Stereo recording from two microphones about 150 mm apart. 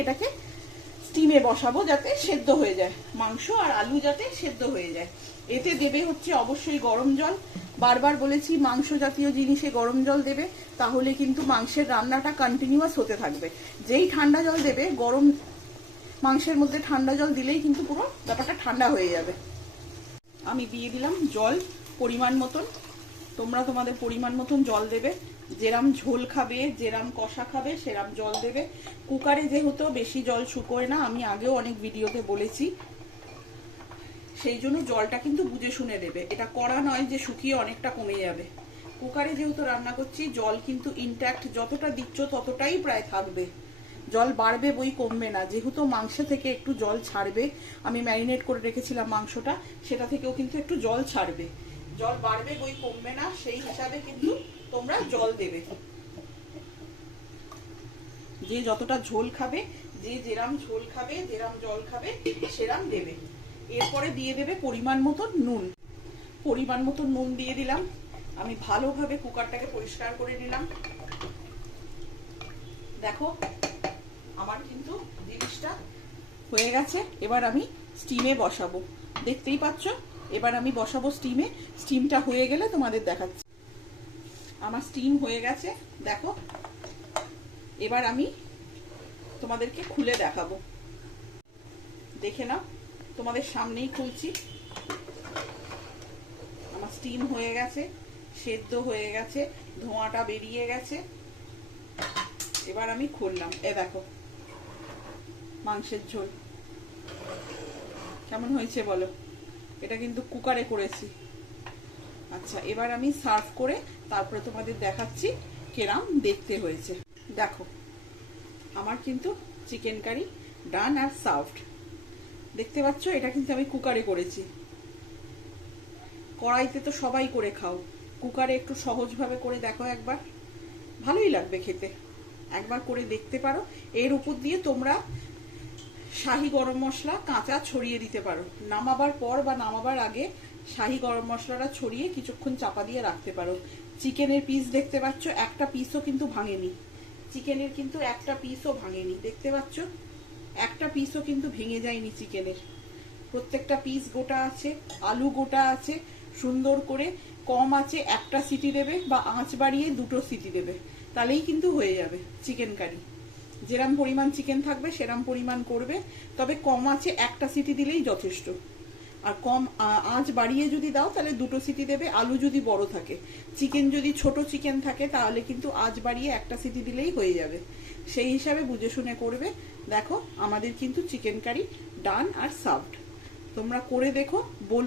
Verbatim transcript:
এটাকে স্টিমে বসাবো যাতে সেদ্ধ হয়ে যায়, মাংস আর আলু যাতে সেদ্ধ হয়ে যায়। এতে দেবে হচ্ছে অবশ্যই গরম জল। বারবার বলেছি মাংস জাতীয় জিনিসে গরম জল দেবে, তাহলে কিন্তু মাংসের রান্নাটা কন্টিনিউয়াস হতে থাকবে। যেই ঠান্ডা জল দেবে, গরম মাংসের মধ্যে ঠান্ডা জল দিলেই কিন্তু পুরো ব্যাপারটা ঠান্ডা হয়ে যাবে। আমি দিয়ে দিলাম জল পরিমাণ মতন। তোমরা তোমাদের পরিমাণ মতন জল দেবে, যেরাম ঝোল খাবে, যেরাম কষা খাবে সেরাম জল দেবে। কুকারে যেহেতু বেশি জল শুকোয় না, আমি আগেও অনেক ভিডিওতে বলেছি, সেই জন্য জলটা কিন্তু বুঝে শুনে দেবে। এটা কড়া নয় যে শুকিয়ে অনেকটা কমে যাবে। কুকারে যেহেতু রান্না করছি, জল কিন্তু ইনট্যাক্ট যতটা দিচ্ছ ততটাই প্রায় থাকবে, জল বাড়বে বই কমবে না। যেহেতু মাংস থেকে একটু জল ছাড়বে, আমি ম্যারিনেট করে রেখেছিলাম মাংসটা, সেটা থেকেও কিন্তু একটু জল ছাড়বে, জল বাড়বে বই কমবে না। সেই হিসাবে কিন্তু তোমরা জল দেবে। যে যতটা ঝোল খাবে, যে যেরাম ঝোল খাবে, যেরাম জল খাবে সেরাম দেবে। এরপরে দিয়ে দেবে পরিমাণ মতো নুন। পরিমাণ মতো নুন দিয়ে দিলাম। আমি ভালোভাবে কুকারটাকে পরিষ্কার করে নিলাম। দেখো আমার কিন্তু জিনিসটা হয়ে গেছে। এবার আমি স্টিমে বসাবো, দেখতেই পাচ্ছ। এবার আমি বসাবো স্টিমে। স্টিমটা হয়ে গেলে তোমাদের দেখাচ্ছি। আমার স্টিম হয়ে গেছে, দেখো। এবার আমি তোমাদেরকে খুলে দেখাবো, দেখে নাও। তোমাদের সামনেই খুলছি। আমার স্টিম হয়ে গেছে, সেদ্ধ হয়ে গেছে, ধোঁয়াটা বেরিয়ে গেছে। এবার আমি খুললাম। এ দেখো মাংসের ঝোল কেমন হয়েছে বলো। এটা কিন্তু কুকারে করেছি। আচ্ছা, এবার আমি সার্ভ করে তারপরে তোমাদের দেখাচ্ছি কেরাম দেখতে হয়েছে। দেখো আমার কিন্তু চিকেন কারি ডান আর সার্ভড, দেখতে পাচ্ছ। এটা কিন্তু আমি কুকারে করেছি। কড়াইতে তো সবাই করে খাও, কুকারে একটু সহজভাবে করে দেখো একবার, ভালোই লাগবে খেতে। একবার করে দেখতে পারো। এর উপর দিয়ে তোমরা শাহি গরম মশলা কাঁচা ছড়িয়ে দিতে পারো। নামাবার পর বা নামাবার আগে শাহি গরম মশলাটা ছড়িয়ে কিছুক্ষণ চাপা দিয়ে রাখতে পারো। চিকেনের পিস দেখতে পাচ্ছ, একটা পিসও কিন্তু ভাঙেনি। চিকেনের কিন্তু একটা পিসও ভাঙেনি, দেখতে পাচ্ছ। একটা পিসও কিন্তু ভেঙে যায়নি চিকেনের, প্রত্যেকটা পিস গোটা আছে, আলু গোটা আছে। সুন্দর করে কম আছে একটা সিটি দেবে বা আঁচ বাড়িয়ে দুটো সিটি দেবে, তাহলেই কিন্তু হয়ে যাবে চিকেন কারি। যেরাম পরিমাণ চিকেন থাকবে সেরাম পরিমাণ করবে, তবে কম আছে একটা সিটি দিলেই যথেষ্ট। আর কম আঁচ বাড়িয়ে যদি দাও তাহলে দুটো সিটি দেবে, আলু যদি বড় থাকে। চিকেন যদি ছোট চিকেন থাকে তাহলে কিন্তু আঁচ বাড়িয়ে একটা সিটি দিলেই হয়ে যাবে। সেই হিসাবে বুঝে শুনে করবে। দেখো আমাদের কিন্তু চিকেন কারি ডান আর সার্ভড। তোমরা করে দেখো, বলো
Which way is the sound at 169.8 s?
60° left (ahead or behind).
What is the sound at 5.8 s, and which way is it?
A woman's voice, 40° left (ahead or behind).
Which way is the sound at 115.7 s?
45° left (ahead or behind).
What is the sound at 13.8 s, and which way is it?
A woman's voice, 20° left (ahead or behind).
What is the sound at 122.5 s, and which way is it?
A woman's voice, 60° left (ahead or behind).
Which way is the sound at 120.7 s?
65° left (ahead or behind).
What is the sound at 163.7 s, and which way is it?
A woman's voice, 55° left (ahead or behind).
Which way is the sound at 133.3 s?
70° left (ahead or behind).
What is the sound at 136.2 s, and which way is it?
A woman's voice, 80° left.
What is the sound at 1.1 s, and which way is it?
A woman's voice, 25° left (ahead or behind).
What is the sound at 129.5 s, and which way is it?
A woman's voice, 60° left (ahead or behind).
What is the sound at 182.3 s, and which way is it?
A woman's voice, 60° left (ahead or behind).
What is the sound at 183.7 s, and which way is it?
A woman's voice, 55° left (ahead or behind).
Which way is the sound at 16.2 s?
25° left (ahead or behind).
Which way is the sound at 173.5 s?
70° left (ahead or behind).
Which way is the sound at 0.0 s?
15° left (ahead or behind).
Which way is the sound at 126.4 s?
80° left.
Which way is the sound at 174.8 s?
60° left (ahead or behind).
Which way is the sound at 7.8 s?
25° left (ahead or behind).